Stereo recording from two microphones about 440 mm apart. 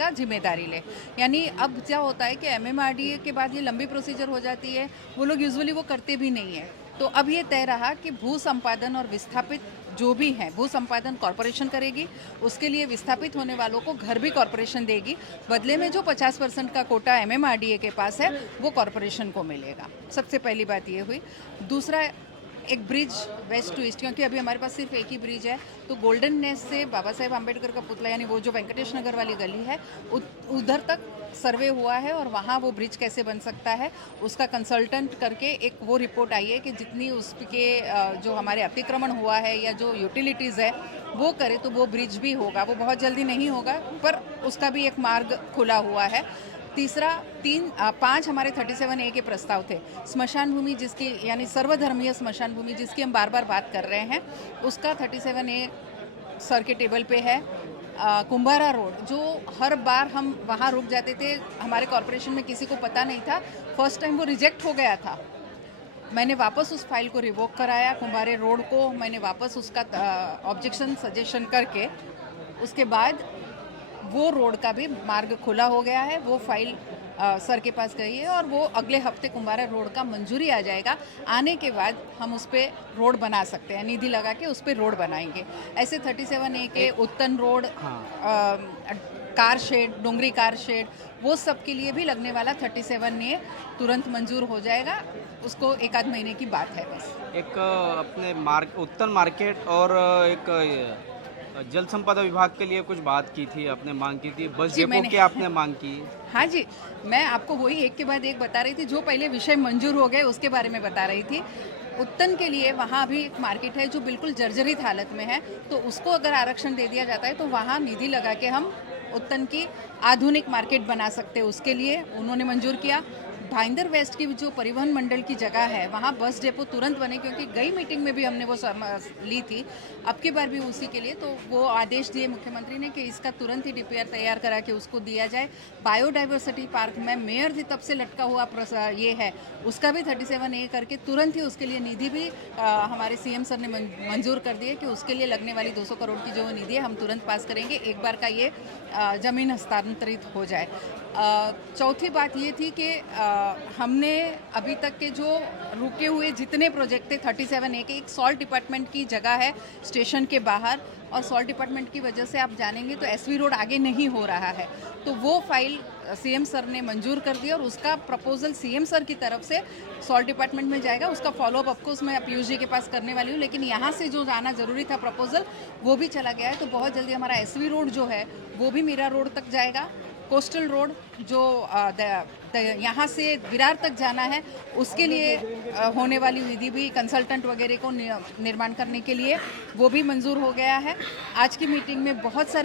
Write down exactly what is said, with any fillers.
जिम्मेदारी ले। यानी अब क्या होता है कि एमएमआरडीए के बाद ये लंबी प्रोसीजर हो जाती है, वो लोग यूजुअली वो करते भी नहीं है। तो अब ये तय रहा कि भू संपादन और विस्थापित जो भी हैं, भू संपादन कॉरपोरेशन करेगी, उसके लिए विस्थापित होने वालों को घर भी कॉरपोरेशन देगी, बदले में जो पचास परसेंट का कोटा एमएमआरडीए के पास है वो कॉरपोरेशन को मिलेगा। सबसे पहली बात ये हुई। दूसरा, एक ब्रिज वेस्ट टू ईस्ट, क्योंकि अभी हमारे पास सिर्फ एक ही ब्रिज है, तो गोल्डन नेस्ट से बाबा साहेब आम्बेडकर का पुतला यानी वो जो वेंकटेश नगर वाली गली है उधर तक सर्वे हुआ है और वहाँ वो ब्रिज कैसे बन सकता है उसका कंसल्टेंट करके एक वो रिपोर्ट आई है कि जितनी उसके जो हमारे अतिक्रमण हुआ है या जो यूटिलिटीज़ है वो करे तो वो ब्रिज भी होगा। वो बहुत जल्दी नहीं होगा पर उसका भी एक मार्ग खुला हुआ है। तीसरा, तीन पांच हमारे सैंतीस ए के प्रस्ताव थे। स्मशान भूमि जिसकी यानी सर्वधर्मीय स्मशान भूमि जिसकी हम बार बार बात कर रहे हैं, उसका सैंतीस ए सर के टेबल पे है। कुंभारा रोड जो हर बार हम वहाँ रुक जाते थे, हमारे कॉरपोरेशन में किसी को पता नहीं था, फर्स्ट टाइम वो रिजेक्ट हो गया था। मैंने वापस उस फाइल को रिवोक कराया, कुंभारे रोड को मैंने वापस उसका ऑब्जेक्शन सजेशन करके उसके बाद वो रोड का भी मार्ग खुला हो गया है। वो फाइल आ, सर के पास गई है और वो अगले हफ्ते कुंभारा रोड का मंजूरी आ जाएगा। आने के बाद हम उस पर रोड बना सकते हैं, निधि लगा के उस पर रोड बनाएंगे। ऐसे सैंतीस ए के उत्तन रोड, हाँ। आ, कार शेड, डोंगरी कार शेड, वो सब के लिए भी लगने वाला सैंतीस ए तुरंत मंजूर हो जाएगा। उसको एक आध महीने की बात है बस। एक अपने मार्क उत्तन मार्केट और एक जल संपदा विभाग के लिए कुछ बात की थी, आपने मांग की थी, बस डेपो की आपने मांग की। हाँ जी, मैं आपको वही एक के बाद एक बता रही थी। जो पहले विषय मंजूर हो गए उसके बारे में बता रही थी। उत्तन के लिए वहाँ भी एक मार्केट है जो बिल्कुल जर्जरित हालत में है, तो उसको अगर आरक्षण दे दिया जाता है तो वहाँ निधि लगा के हम उत्तन की आधुनिक मार्केट बना सकते हैं। उसके लिए उन्होंने मंजूर किया। भाईंदर वेस्ट की जो परिवहन मंडल की जगह है वहाँ बस डेपो तुरंत बने, क्योंकि गई मीटिंग में भी हमने वो ली थी, अब की बार भी उसी के लिए तो वो आदेश दिए मुख्यमंत्री ने कि इसका तुरंत ही डीपीआर तैयार करा के उसको दिया जाए। बायोडाइवर्सिटी पार्क में मेयर थी तब से लटका हुआ ये है, उसका भी सैंतीस ए करके तुरंत ही उसके लिए निधि भी आ, हमारे सीएम सर ने मंजूर कर दिए कि उसके लिए लगने वाली दो सौ करोड़ की जो निधि है हम तुरंत पास करेंगे, एक बार का ये आ, ज़मीन हस्तांतरित हो जाए। आ, चौथी बात ये थी कि आ, हमने अभी तक के जो रुके हुए जितने प्रोजेक्ट थे सैंतीस ए के, एक सॉल्ट डिपार्टमेंट की जगह है स्टेशन के बाहर, और सॉल्ट डिपार्टमेंट की वजह से आप जानेंगे तो एसवी रोड आगे नहीं हो रहा है, तो वो फाइल सीएम सर ने मंजूर कर दिया और उसका प्रपोजल सीएम सर की तरफ से सॉल्ट डिपार्टमेंट में जाएगा। उसका फॉलोअप ऑफकोर्स मैं पीयूष जी के पास करने वाली हूँ, लेकिन यहाँ से जो जाना ज़रूरी था प्रपोजल वो भी चला गया है। तो बहुत जल्दी हमारा एसवी रोड जो है वो भी मीरा रोड तक जाएगा। कोस्टल रोड जो यहाँ से विरार तक जाना है उसके लिए आ, होने वाली विधि भी कंसल्टेंट वगैरह को निर्माण करने के लिए वो भी मंजूर हो गया है। आज की मीटिंग में बहुत सारे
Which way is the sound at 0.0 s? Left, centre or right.
Left.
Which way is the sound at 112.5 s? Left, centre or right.
Left.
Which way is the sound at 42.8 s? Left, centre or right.
Left.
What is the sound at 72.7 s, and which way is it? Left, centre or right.
A woman's voice, left.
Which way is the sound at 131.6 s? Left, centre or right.
Left.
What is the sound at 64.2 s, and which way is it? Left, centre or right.
A woman's voice, left.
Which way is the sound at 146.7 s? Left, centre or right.
Left.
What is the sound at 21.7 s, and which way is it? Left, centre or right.
A woman's voice, left.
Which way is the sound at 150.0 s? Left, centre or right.
Left.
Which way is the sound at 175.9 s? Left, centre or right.
Left.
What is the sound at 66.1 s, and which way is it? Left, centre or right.
A woman's voice, left.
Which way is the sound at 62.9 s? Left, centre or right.
Left.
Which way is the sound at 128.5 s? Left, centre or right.
Left.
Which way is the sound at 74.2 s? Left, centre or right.
Left.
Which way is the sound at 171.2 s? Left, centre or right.
Left.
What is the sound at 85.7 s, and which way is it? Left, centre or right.
A woman's voice, left.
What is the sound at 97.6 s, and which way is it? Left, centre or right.
A man's voice, right.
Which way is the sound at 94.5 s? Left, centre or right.
Left.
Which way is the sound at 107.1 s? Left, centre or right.
Left.